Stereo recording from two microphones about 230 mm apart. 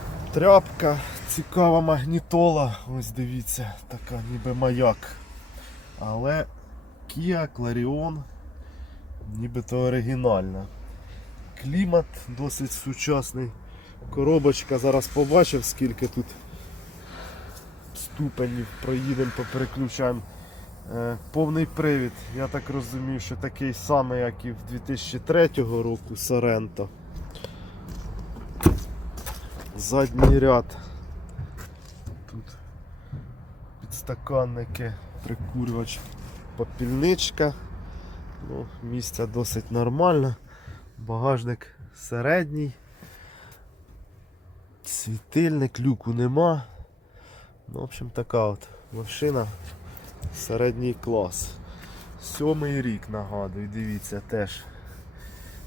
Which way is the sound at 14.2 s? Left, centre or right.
Left.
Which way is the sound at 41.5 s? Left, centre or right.
Centre.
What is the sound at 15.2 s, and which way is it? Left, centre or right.
Speech, left.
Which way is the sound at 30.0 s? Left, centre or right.
Centre.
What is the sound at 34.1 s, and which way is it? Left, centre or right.
Speech, centre.